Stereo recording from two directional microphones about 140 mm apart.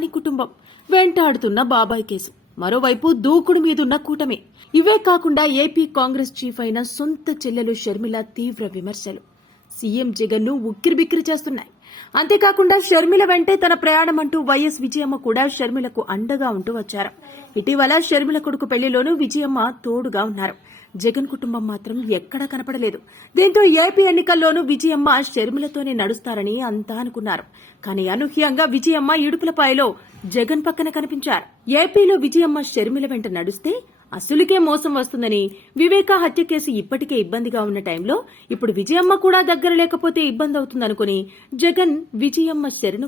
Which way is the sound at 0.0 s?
35° left (ahead or behind).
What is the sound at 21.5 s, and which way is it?
A woman's voice, 20° left (ahead or behind).